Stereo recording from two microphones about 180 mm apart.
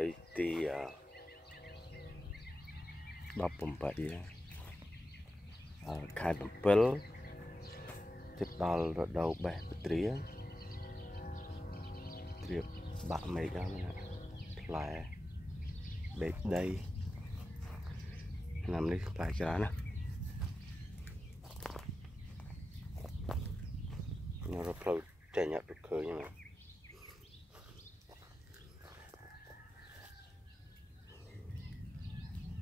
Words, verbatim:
Thì đọc bầm bậy khai bầm bpel chất đào rồi đầu bè tría tría bạn mày đó là để đây nằm đi lại cho nó nó rất lâu chạy nhặt được khơi nhưng mà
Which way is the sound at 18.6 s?
Centre (ahead or behind).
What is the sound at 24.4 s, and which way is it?
Speech, 5° right (ahead or behind).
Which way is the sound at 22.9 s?
Centre (ahead or behind).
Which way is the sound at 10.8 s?
50° left (ahead or behind).